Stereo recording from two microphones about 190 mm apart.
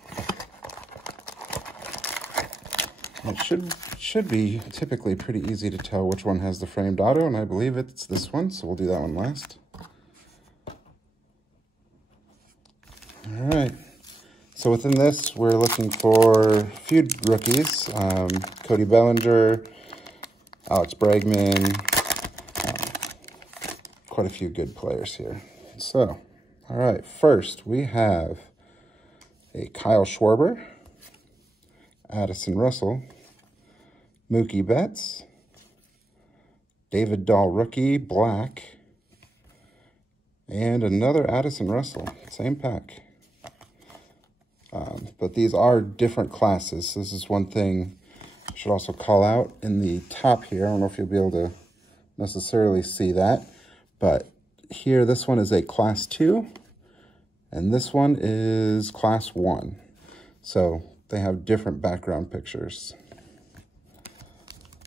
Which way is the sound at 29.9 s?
30° left (ahead or behind).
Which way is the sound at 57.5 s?
10° left (ahead or behind).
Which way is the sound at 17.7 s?
30° left (ahead or behind).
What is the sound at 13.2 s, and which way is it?
Mechanisms, 5° left (ahead or behind).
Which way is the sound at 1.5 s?
10° left (ahead or behind).